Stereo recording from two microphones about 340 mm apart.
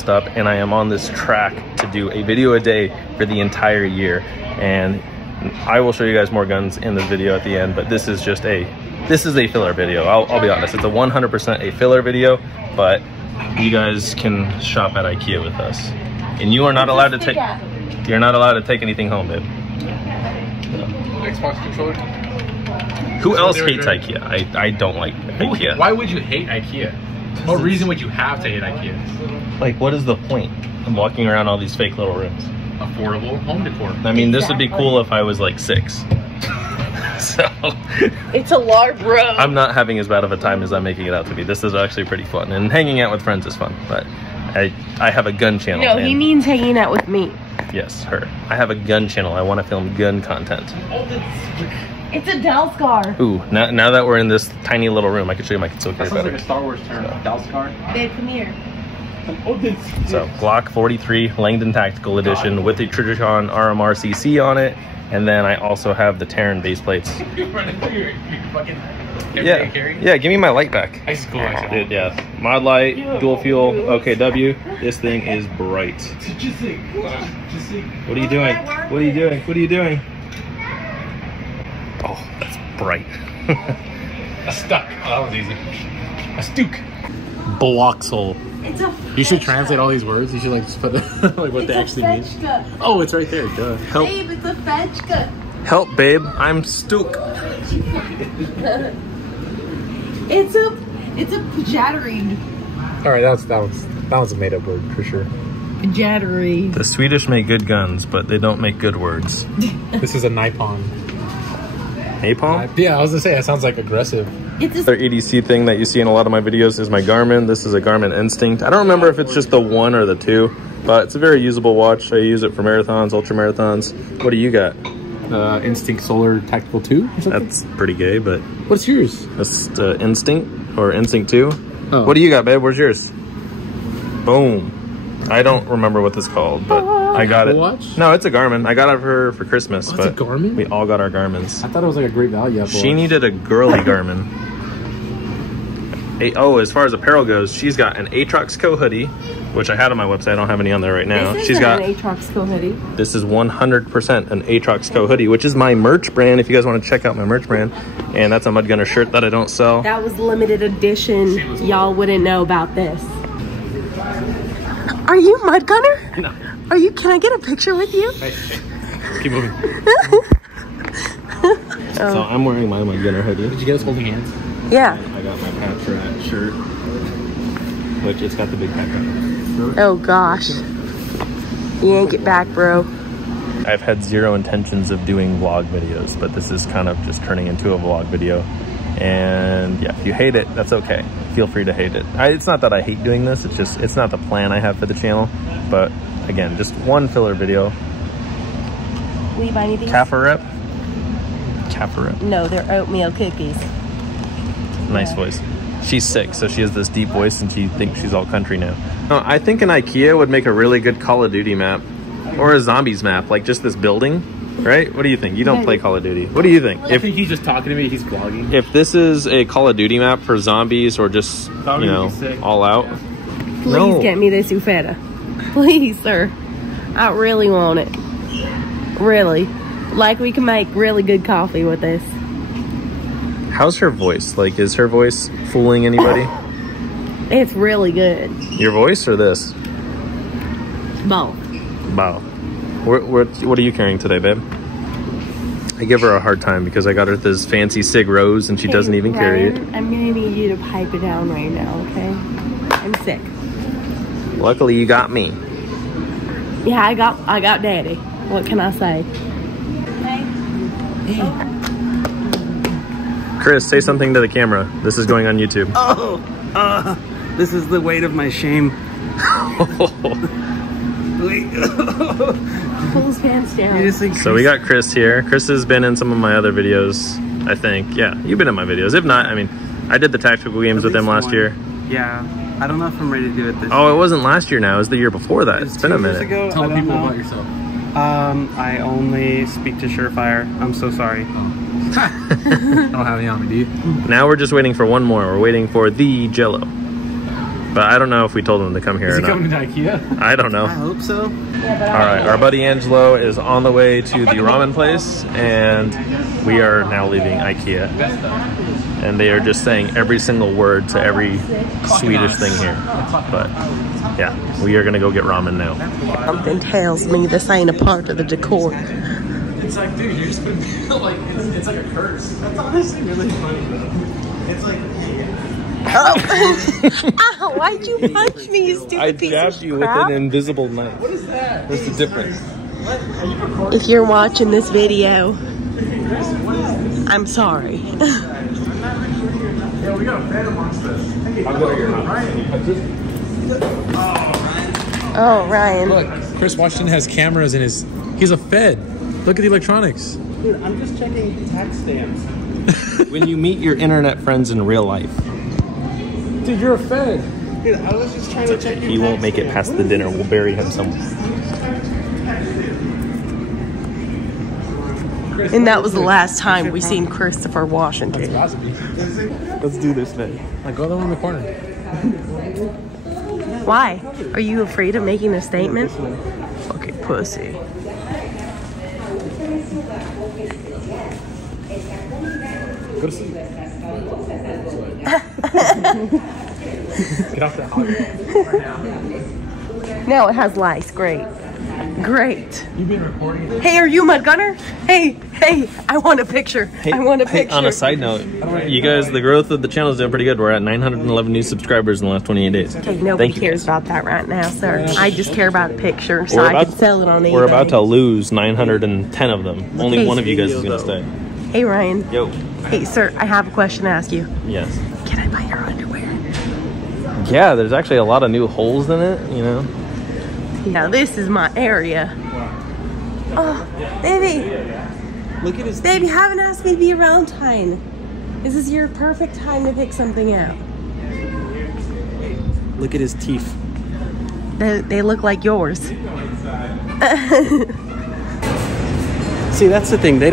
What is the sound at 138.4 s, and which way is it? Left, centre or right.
Speech, centre.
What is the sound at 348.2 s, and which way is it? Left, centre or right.
A man's voice, left.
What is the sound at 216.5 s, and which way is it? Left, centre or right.
Speech, right.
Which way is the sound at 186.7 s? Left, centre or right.
Centre.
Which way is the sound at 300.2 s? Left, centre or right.
Centre.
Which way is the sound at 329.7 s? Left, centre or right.
Centre.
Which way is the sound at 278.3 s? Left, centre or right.
Centre.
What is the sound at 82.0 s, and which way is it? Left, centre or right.
Whispering, centre.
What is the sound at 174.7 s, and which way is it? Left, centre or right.
Speech, centre.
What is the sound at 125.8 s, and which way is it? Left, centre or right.
Speech, centre.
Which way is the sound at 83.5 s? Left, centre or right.
Centre.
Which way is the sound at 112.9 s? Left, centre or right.
Right.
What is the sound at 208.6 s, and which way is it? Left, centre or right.
A man's voice, centre.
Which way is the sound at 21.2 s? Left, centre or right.
Centre.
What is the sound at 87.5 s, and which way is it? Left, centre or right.
Speech, right.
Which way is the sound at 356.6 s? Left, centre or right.
Centre.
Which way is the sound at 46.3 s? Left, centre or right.
Centre.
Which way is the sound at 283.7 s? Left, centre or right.
Centre.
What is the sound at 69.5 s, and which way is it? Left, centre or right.
Speech, centre.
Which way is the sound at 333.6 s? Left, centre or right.
Centre.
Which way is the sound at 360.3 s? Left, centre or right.
Right.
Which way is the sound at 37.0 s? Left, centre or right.
Centre.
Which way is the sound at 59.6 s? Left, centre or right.
Centre.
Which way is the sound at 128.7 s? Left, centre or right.
Centre.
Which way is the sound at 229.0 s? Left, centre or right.
Centre.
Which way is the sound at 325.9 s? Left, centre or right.
Centre.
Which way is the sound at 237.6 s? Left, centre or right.
Centre.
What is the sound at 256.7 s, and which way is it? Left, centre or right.
Speech, centre.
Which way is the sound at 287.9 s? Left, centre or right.
Centre.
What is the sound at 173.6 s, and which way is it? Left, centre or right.
Speech, right.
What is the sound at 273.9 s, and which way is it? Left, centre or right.
Speech, centre.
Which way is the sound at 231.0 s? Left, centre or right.
Right.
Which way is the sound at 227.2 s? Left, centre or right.
Centre.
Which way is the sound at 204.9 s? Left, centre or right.
Centre.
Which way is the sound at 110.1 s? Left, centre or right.
Right.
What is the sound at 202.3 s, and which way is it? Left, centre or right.
Speech, centre.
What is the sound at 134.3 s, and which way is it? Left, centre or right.
Speech, centre.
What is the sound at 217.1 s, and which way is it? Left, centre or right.
Speech, centre.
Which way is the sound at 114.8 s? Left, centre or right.
Centre.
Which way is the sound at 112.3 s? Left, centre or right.
Centre.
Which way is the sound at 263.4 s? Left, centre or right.
Centre.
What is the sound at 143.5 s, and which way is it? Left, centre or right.
Speech, centre.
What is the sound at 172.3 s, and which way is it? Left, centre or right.
Speech, centre.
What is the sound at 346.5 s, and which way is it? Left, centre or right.
Speech, centre.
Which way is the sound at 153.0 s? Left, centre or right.
Centre.